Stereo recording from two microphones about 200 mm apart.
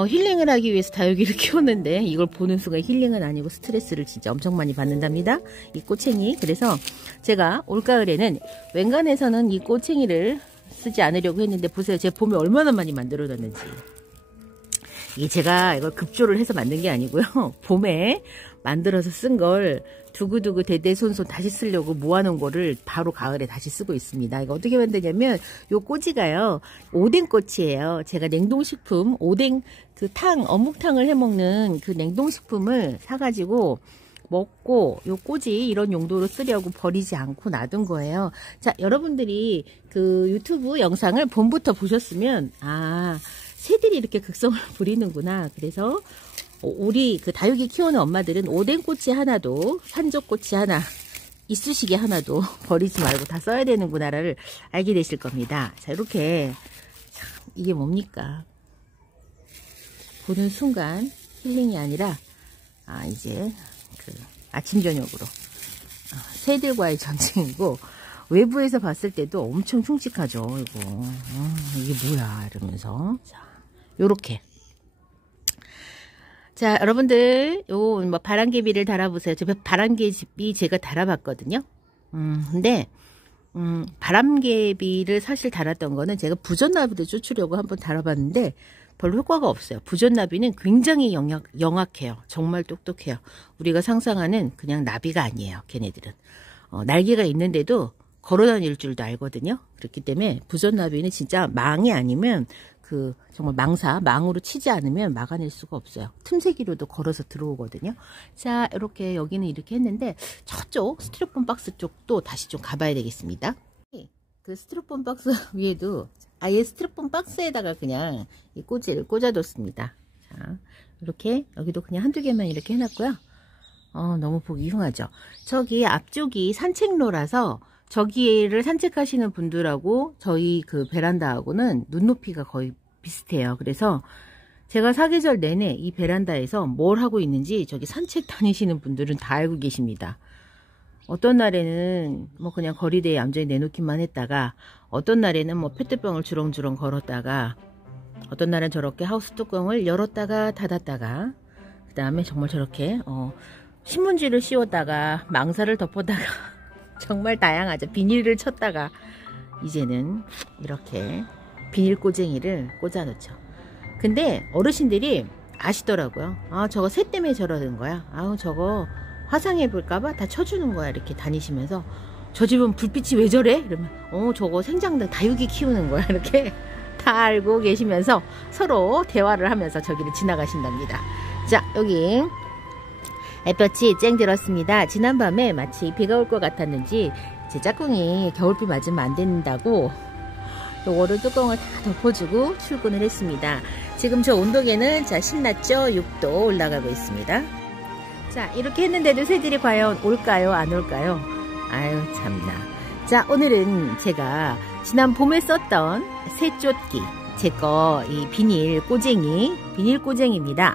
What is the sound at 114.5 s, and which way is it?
Speech, 20° left (ahead or behind).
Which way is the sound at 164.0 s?
5° left (ahead or behind).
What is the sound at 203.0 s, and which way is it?
Speech, 15° left (ahead or behind).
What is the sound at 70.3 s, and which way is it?
A woman's voice, 10° right (ahead or behind).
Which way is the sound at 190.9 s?
20° left (ahead or behind).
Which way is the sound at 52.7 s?
10° right (ahead or behind).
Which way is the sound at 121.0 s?
5° left (ahead or behind).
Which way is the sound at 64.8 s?
15° right (ahead or behind).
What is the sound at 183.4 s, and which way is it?
Speech, 5° left (ahead or behind).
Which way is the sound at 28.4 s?
30° right (ahead or behind).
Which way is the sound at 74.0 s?
Centre (ahead or behind).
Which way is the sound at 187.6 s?
15° left (ahead or behind).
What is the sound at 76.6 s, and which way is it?
A woman's voice, centre (ahead or behind).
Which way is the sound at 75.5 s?
Centre (ahead or behind).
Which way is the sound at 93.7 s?
5° right (ahead or behind).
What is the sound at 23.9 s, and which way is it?
Speech, 15° right (ahead or behind).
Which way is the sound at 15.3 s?
10° right (ahead or behind).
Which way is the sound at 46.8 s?
30° right (ahead or behind).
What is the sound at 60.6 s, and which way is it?
Speech, 25° right (ahead or behind).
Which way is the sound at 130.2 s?
20° left (ahead or behind).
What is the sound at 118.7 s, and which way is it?
Speech, 10° left (ahead or behind).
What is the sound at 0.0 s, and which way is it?
Speech, centre (ahead or behind).